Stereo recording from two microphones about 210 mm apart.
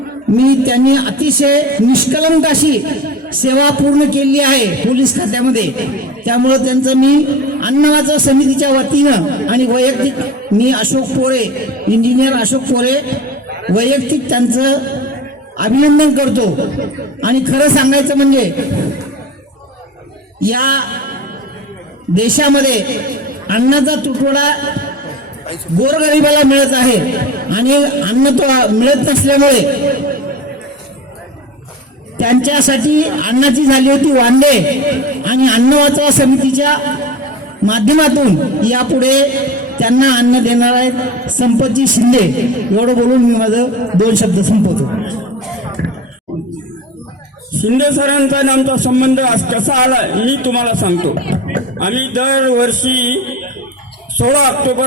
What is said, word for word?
मी त्यांनी अतिशय निष्कलंक अशी सेवा पूर्ण केली आहे पोलीस खात्यामध्ये, त्यामुळे त्यांचं मी अन्न वाचव समितीच्या वतीनं आणि वैयक्तिक मी अशोक पोरे इंजिनियर अशोक पोरे वैयक्तिक त्यांचं अभिनंदन करतो। आणि खरं सांगायचं म्हणजे या देशामध्ये अन्नाचा तुटवडा गोरगरिबाला मिळत आहे आणि अन्न तो मिळत नसल्यामुळे त्यांच्यासाठी अन्नाची झाली होती वांदे आणि अन्न वाचवा समितीच्या माध्यमातून यापुढे त्यांना अन्न देणार आहेत संपतजी शिंदे। एवढं बोलून मी माझं दोन शब्द संपवतो। शिंदे सरांचा आणि आमचा संबंध कसा आला मी तुम्हाला सांगतो। आम्ही दरवर्षी सोळा ऑक्टोबर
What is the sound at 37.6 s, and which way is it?
A man's voice, 40° right (ahead or behind).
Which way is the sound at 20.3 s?
45° right (ahead or behind).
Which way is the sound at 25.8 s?
40° right (ahead or behind).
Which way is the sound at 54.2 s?
40° right (ahead or behind).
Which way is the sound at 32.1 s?
40° right (ahead or behind).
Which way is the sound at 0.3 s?
45° right (ahead or behind).